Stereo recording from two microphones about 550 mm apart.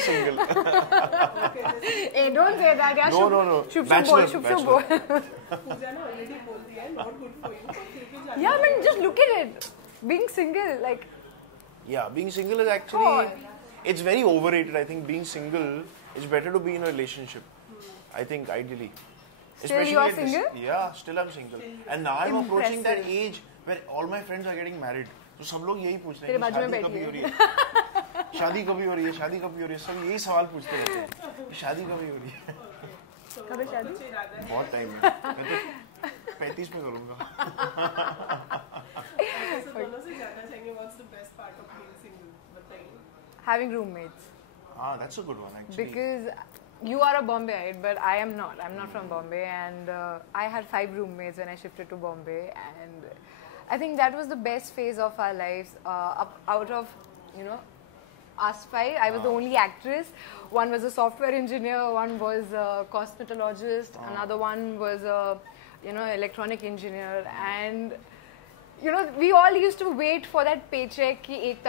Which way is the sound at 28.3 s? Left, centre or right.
Right.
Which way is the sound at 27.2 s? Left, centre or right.
Left.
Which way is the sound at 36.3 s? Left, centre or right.
Right.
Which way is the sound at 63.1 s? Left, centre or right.
Left.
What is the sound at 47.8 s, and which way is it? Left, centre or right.
A woman's voice, left.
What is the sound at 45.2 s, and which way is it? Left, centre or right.
Speech, right.